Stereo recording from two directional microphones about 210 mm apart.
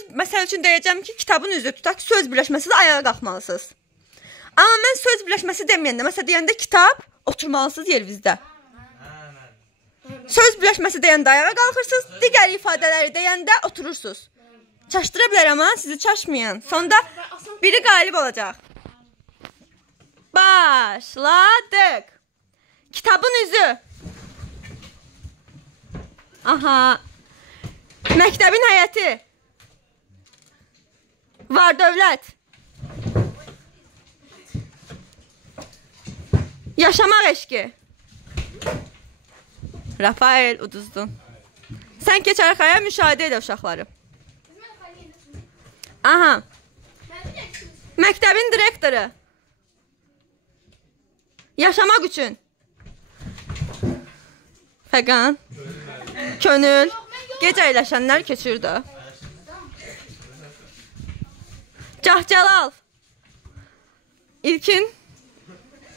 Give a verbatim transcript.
məsəl üçün deyəcəm ki, kitabın üzrə tutaq ki, söz birləşməsi də ayağa qalxmalısınız. Amma mən söz birləşməsi deməyəndə, məsələn deyəndə kitab, oturmalısınız yerinizdə. Söz birləşməsi deyəndə ayağa qalxırsınız, digər ifadələri deyəndə oturursunuz. Çaşdıra bilər amma sizi çaşmayan. Sonda biri qalib olacaq. Başladıq. Kitabın üzü. Aha. Məktəbin həyəti. Var dövlət. Yaşamaq eşki. Rafael uduzdun. Sən keç arxaya, müşahidə edə uşaqları. Aha. Məktəbin direktoru. Yaşamaq üçün. Fəqan. Könül. Gecə əyləşənlər keçirdi. Cahcəlal. İlkin.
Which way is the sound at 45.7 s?
60° right (ahead or behind).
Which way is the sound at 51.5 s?
55° right (ahead or behind).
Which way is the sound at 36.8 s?
55° right (ahead or behind).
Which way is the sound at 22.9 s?
50° right (ahead or behind).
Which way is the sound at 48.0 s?
50° right (ahead or behind).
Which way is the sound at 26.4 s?
55° right (ahead or behind).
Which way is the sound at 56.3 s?
50° right (ahead or behind).